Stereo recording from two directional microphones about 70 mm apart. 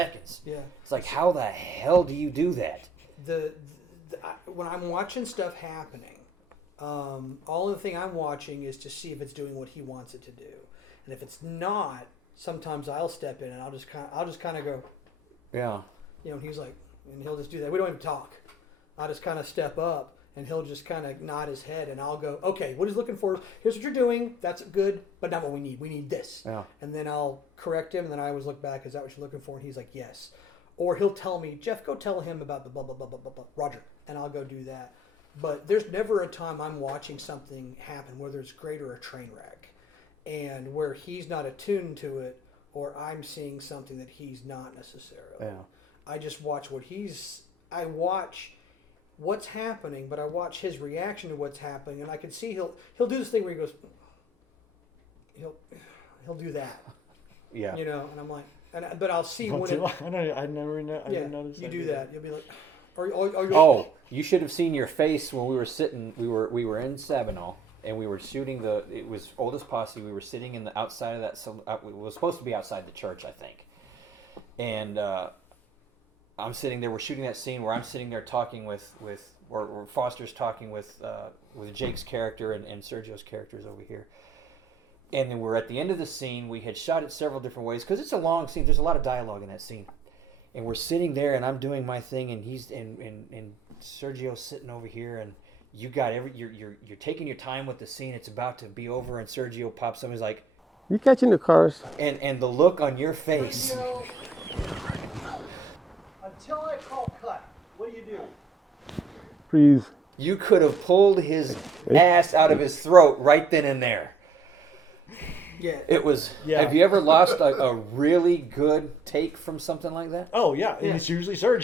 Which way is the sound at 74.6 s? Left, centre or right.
Right.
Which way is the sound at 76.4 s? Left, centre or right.
Right.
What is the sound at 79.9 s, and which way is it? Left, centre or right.
Speech, right.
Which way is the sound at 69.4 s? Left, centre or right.
Right.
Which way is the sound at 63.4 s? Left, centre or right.
Left.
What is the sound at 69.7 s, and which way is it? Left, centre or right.
Speech, right.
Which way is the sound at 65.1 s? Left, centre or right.
Left.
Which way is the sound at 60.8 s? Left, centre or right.
Left.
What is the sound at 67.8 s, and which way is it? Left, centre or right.
Speech, right.